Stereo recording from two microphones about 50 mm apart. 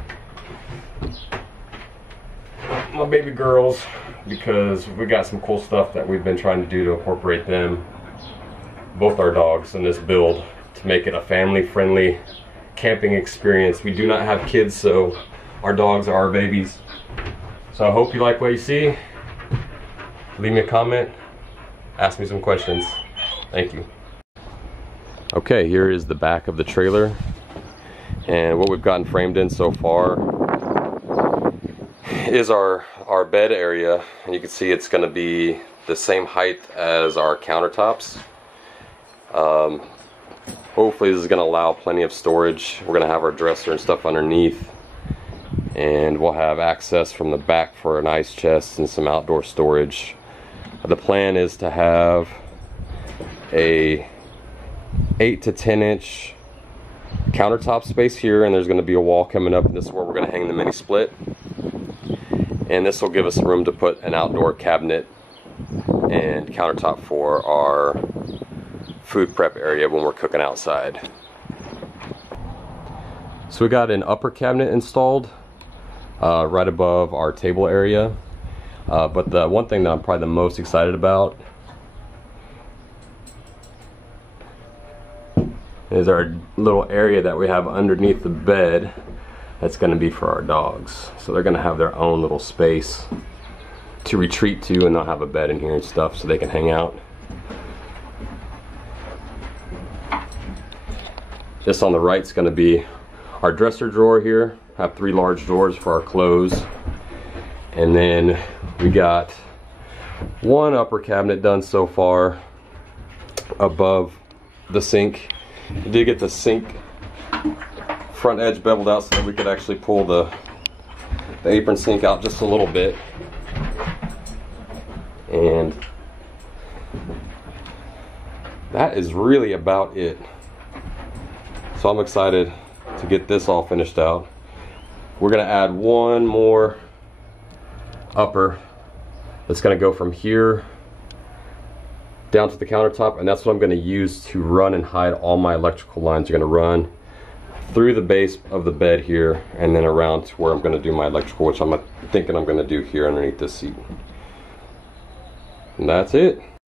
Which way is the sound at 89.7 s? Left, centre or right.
Centre.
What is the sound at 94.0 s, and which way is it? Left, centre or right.
Speech, centre.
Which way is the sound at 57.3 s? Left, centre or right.
Centre.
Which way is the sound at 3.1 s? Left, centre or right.
Centre.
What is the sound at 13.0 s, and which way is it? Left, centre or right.
Speech, centre.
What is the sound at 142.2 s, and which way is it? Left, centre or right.
Speech, centre.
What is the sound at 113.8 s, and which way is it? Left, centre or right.
Speech, centre.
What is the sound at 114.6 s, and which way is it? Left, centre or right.
Speech, centre.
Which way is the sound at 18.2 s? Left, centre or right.
Centre.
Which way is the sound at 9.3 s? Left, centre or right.
Centre.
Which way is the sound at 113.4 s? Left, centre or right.
Centre.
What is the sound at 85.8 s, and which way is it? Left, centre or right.
Speech, left.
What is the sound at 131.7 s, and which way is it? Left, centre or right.
Speech, centre.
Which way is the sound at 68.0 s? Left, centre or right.
Right.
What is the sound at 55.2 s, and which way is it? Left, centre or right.
Speech, centre.